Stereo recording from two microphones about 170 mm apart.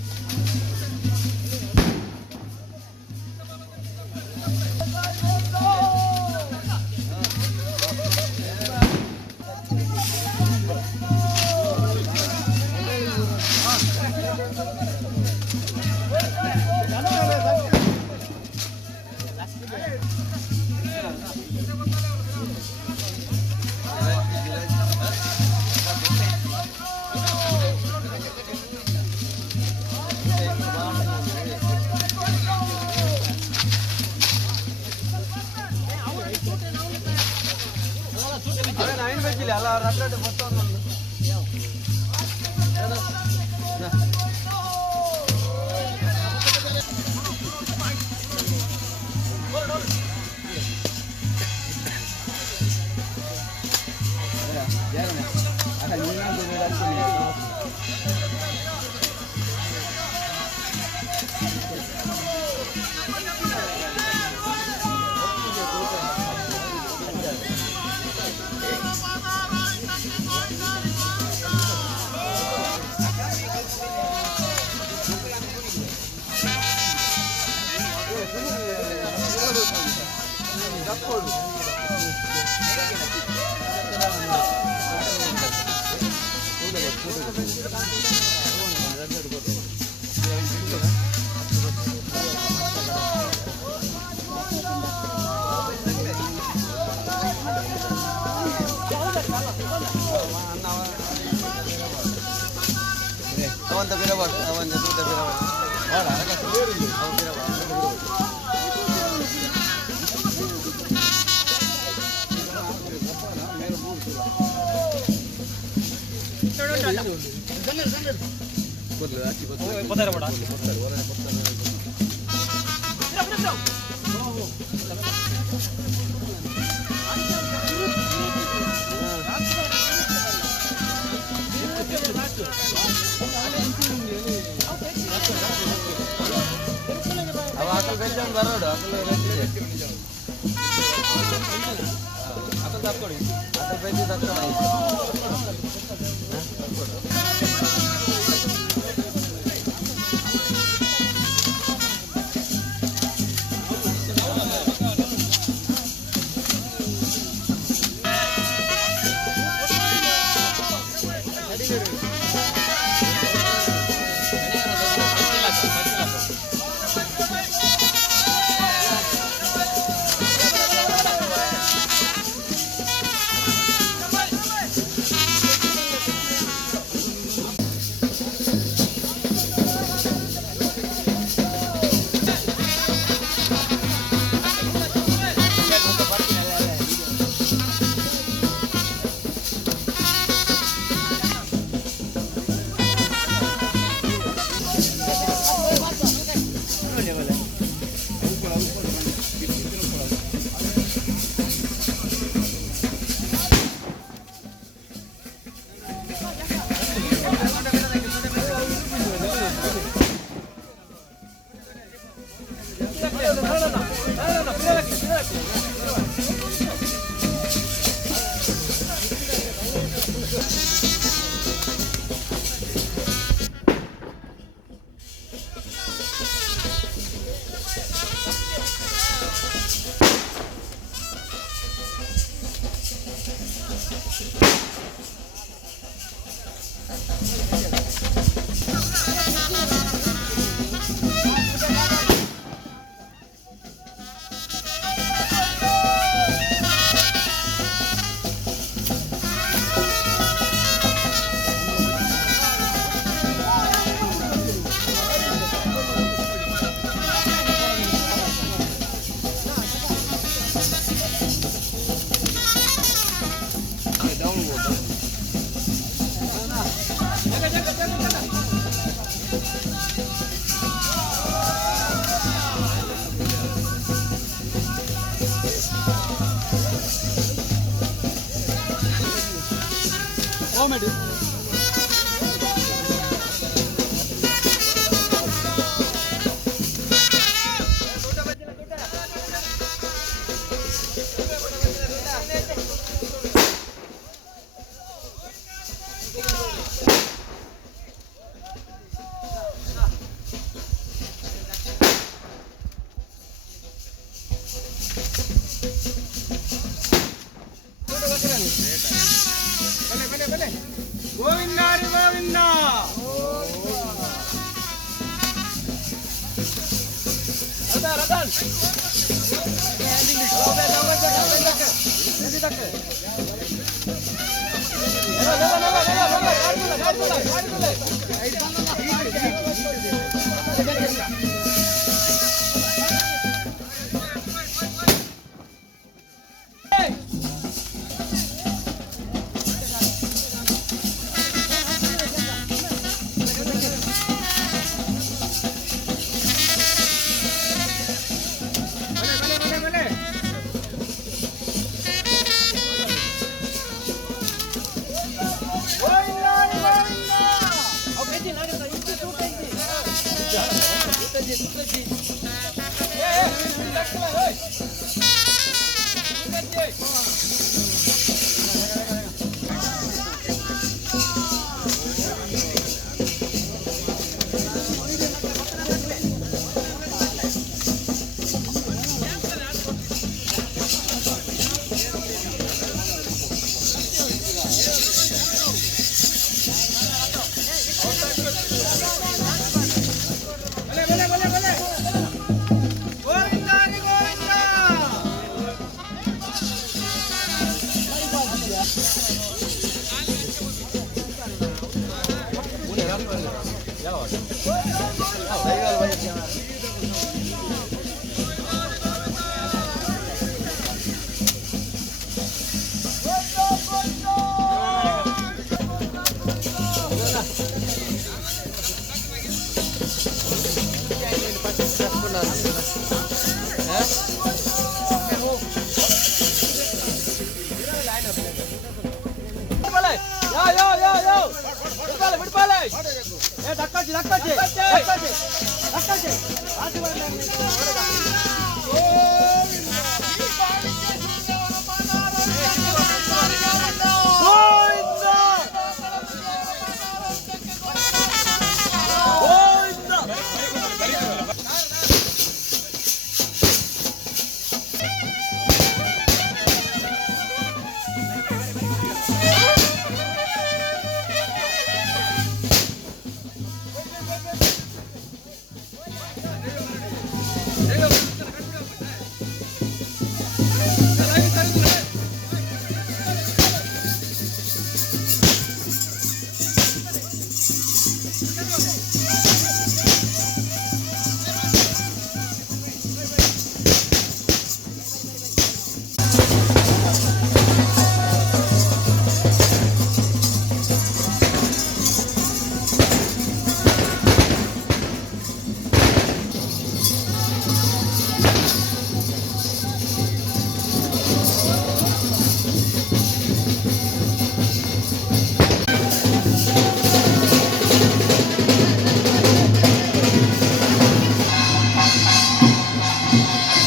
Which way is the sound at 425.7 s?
Centre (ahead or behind).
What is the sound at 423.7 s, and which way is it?
Music, centre (ahead or behind).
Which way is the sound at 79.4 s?
10° left (ahead or behind).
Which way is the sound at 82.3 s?
5° left (ahead or behind).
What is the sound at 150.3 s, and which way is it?
Music, 20° left (ahead or behind).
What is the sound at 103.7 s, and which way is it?
Music, 20° right (ahead or behind).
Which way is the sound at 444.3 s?
85° right.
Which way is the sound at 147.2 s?
15° left (ahead or behind).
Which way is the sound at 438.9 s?
45° left (ahead or behind).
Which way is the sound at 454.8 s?
45° left (ahead or behind).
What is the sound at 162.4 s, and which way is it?
Music, 10° left (ahead or behind).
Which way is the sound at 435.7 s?
5° right (ahead or behind).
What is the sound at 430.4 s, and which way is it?
Music, 25° left (ahead or behind).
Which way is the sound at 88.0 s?
5° left (ahead or behind).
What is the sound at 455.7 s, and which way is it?
Music, 35° left (ahead or behind).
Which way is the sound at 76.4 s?
5° left (ahead or behind).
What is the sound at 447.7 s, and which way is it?
Music, centre (ahead or behind).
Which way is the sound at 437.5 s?
Centre (ahead or behind).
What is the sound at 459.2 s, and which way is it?
Music, 40° left (ahead or behind).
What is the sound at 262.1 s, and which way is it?
Music, 5° left (ahead or behind).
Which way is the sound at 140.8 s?
Centre (ahead or behind).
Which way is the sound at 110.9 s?
10° left (ahead or behind).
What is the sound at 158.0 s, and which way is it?
Music, 5° left (ahead or behind).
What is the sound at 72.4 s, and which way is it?
Sheep, centre (ahead or behind).